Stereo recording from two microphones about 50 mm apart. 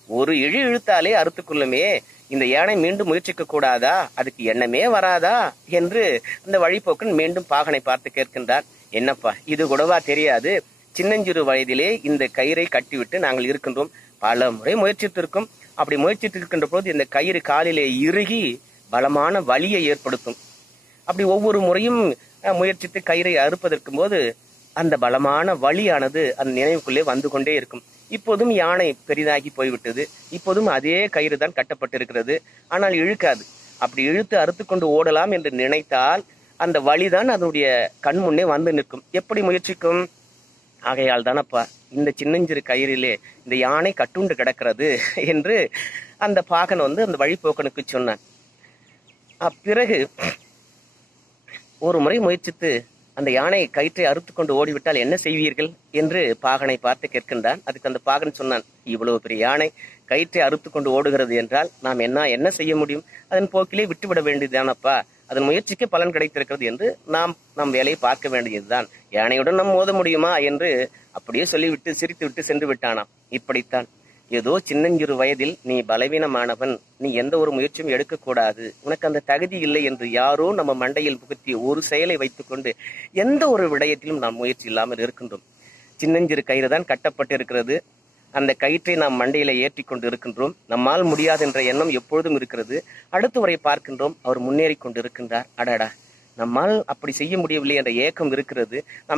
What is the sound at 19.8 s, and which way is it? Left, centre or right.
Speech, left.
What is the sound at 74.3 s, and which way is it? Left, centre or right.
Speech, left.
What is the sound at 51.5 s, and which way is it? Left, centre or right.
Speech, left.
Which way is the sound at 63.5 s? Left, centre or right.
Left.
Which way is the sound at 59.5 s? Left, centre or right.
Left.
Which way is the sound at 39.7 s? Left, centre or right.
Left.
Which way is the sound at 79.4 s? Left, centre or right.
Left.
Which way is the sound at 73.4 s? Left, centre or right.
Left.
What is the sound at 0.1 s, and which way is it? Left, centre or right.
A man's voice, left.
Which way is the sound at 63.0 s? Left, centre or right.
Left.